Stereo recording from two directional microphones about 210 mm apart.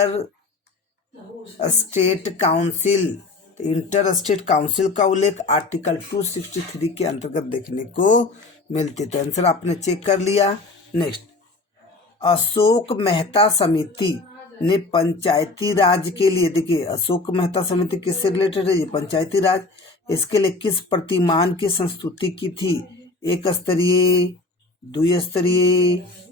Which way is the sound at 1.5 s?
35° left (ahead or behind).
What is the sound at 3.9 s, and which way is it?
Speech, 35° left (ahead or behind).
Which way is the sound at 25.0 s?
25° left (ahead or behind).